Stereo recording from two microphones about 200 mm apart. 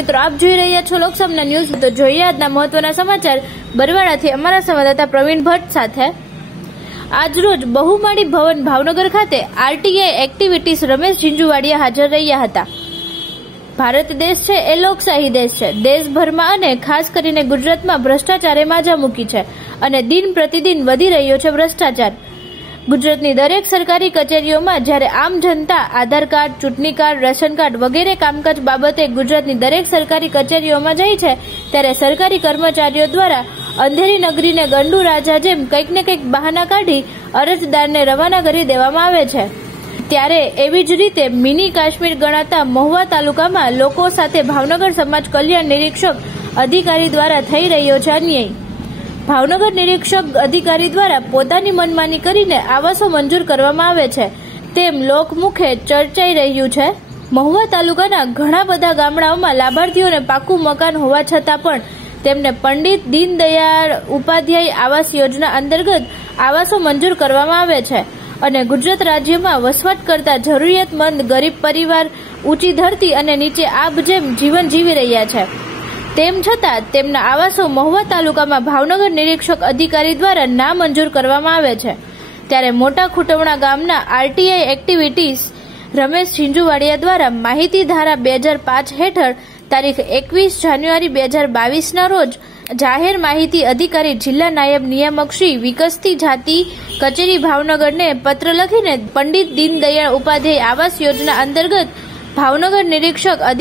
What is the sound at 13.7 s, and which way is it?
A woman's voice, 15° left (ahead or behind).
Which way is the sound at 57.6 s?
10° left (ahead or behind).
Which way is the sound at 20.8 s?
10° left (ahead or behind).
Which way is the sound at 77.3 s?
10° left (ahead or behind).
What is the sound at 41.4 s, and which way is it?
A woman's voice, 5° left (ahead or behind).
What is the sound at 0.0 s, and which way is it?
A woman's voice, 15° left (ahead or behind).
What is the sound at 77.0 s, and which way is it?
A woman's voice, 20° left (ahead or behind).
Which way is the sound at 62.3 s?
15° left (ahead or behind).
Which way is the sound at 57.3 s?
25° left (ahead or behind).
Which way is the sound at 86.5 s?
Centre (ahead or behind).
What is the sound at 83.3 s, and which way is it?
A woman's voice, 5° left (ahead or behind).